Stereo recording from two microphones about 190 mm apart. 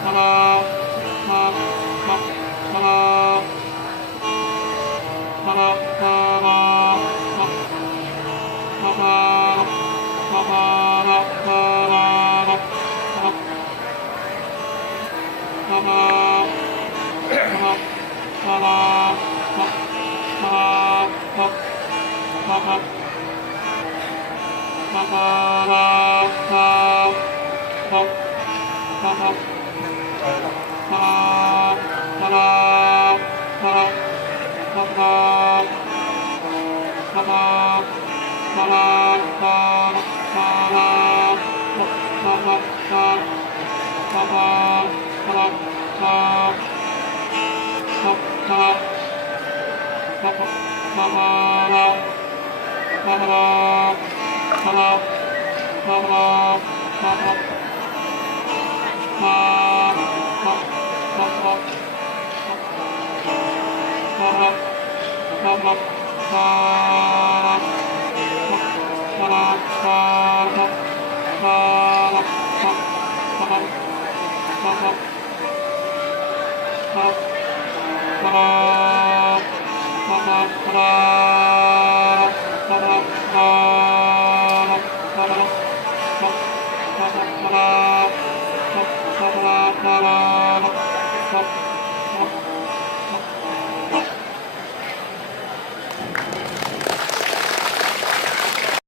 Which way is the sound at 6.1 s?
50° right (ahead or behind).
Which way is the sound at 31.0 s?
45° right (ahead or behind).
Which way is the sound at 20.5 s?
40° right (ahead or behind).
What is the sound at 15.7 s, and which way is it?
Music, 50° right (ahead or behind).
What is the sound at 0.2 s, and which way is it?
Music, 45° right (ahead or behind).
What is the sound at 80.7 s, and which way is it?
Music, 45° right (ahead or behind).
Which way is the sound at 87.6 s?
45° right (ahead or behind).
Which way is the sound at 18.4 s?
40° right (ahead or behind).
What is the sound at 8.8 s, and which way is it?
Music, 45° right (ahead or behind).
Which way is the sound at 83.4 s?
45° right (ahead or behind).